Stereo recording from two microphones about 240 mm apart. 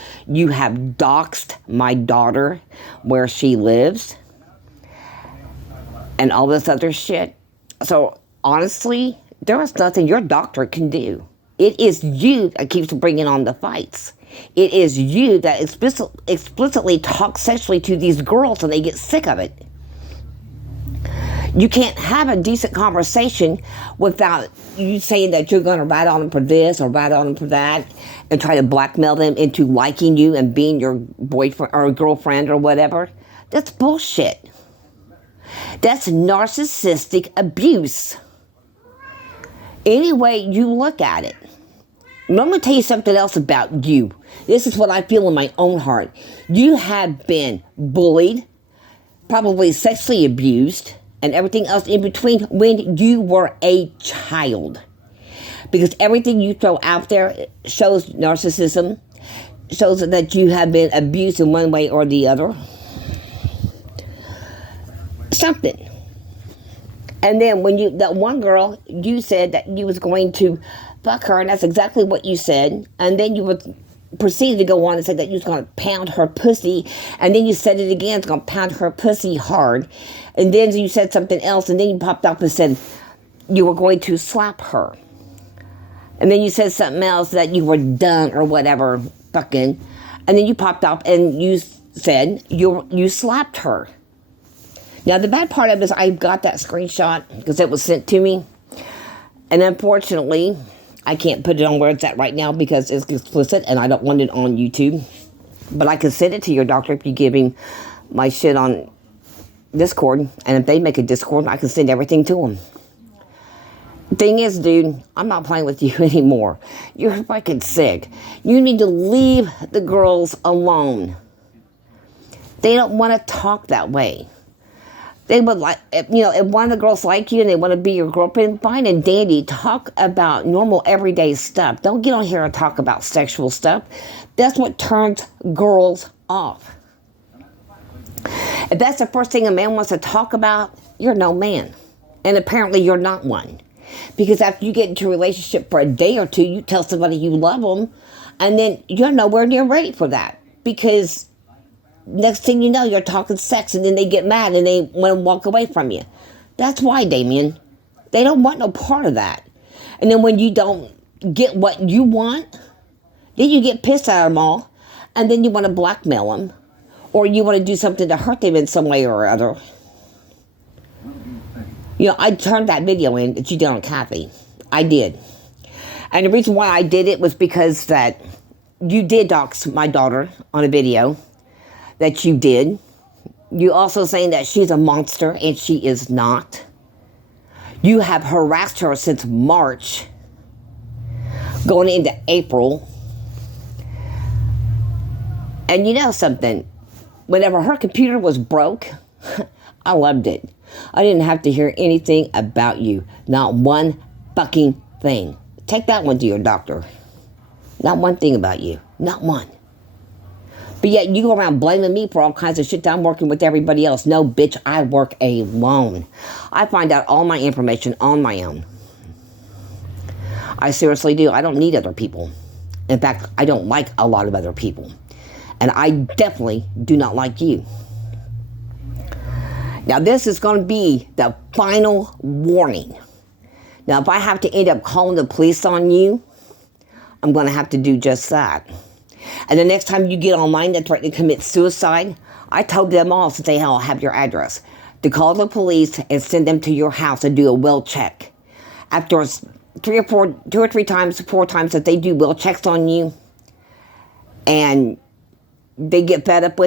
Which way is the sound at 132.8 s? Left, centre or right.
Right.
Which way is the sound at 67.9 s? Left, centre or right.
Centre.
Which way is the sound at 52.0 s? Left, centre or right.
Right.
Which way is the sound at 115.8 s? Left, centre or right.
Centre.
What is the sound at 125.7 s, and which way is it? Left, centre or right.
Speech, centre.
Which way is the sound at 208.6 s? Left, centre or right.
Right.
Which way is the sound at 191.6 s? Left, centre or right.
Centre.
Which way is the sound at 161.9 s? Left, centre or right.
Centre.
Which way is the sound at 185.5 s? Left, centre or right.
Right.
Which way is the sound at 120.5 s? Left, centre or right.
Right.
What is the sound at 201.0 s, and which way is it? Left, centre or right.
Speech, centre.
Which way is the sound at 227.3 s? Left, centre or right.
Right.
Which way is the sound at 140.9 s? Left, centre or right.
Centre.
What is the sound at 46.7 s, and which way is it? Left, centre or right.
Speech, centre.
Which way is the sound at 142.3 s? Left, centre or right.
Right.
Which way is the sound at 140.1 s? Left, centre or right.
Right.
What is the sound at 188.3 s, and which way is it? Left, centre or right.
Speech, right.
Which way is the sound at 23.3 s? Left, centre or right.
Right.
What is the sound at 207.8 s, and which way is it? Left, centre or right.
Speech, centre.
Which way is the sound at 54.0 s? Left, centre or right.
Centre.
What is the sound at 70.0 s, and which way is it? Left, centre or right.
Speech, right.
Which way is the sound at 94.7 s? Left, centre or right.
Right.